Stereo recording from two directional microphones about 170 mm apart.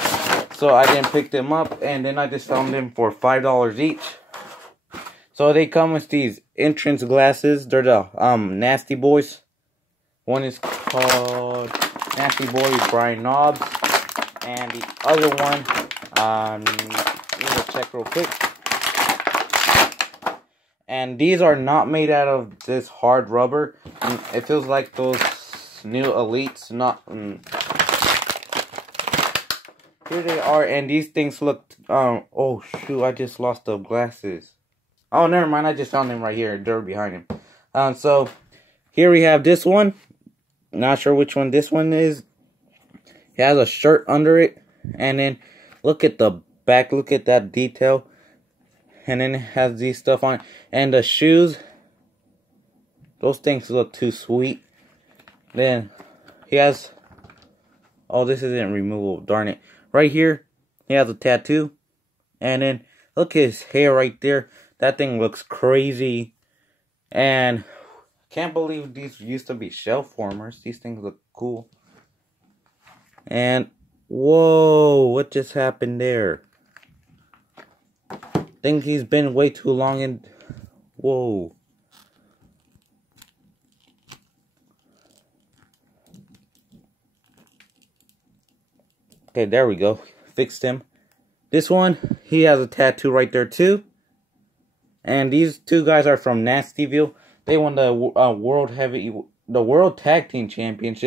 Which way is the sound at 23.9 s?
25° right (ahead or behind).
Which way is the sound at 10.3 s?
Centre (ahead or behind).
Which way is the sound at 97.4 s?
25° right (ahead or behind).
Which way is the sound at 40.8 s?
15° right (ahead or behind).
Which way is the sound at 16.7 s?
5° left (ahead or behind).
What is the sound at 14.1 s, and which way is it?
Crumpling, centre (ahead or behind).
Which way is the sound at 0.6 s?
Centre (ahead or behind).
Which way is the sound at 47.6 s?
25° right (ahead or behind).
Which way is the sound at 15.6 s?
10° left (ahead or behind).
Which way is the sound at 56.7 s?
20° right (ahead or behind).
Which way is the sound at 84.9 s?
20° right (ahead or behind).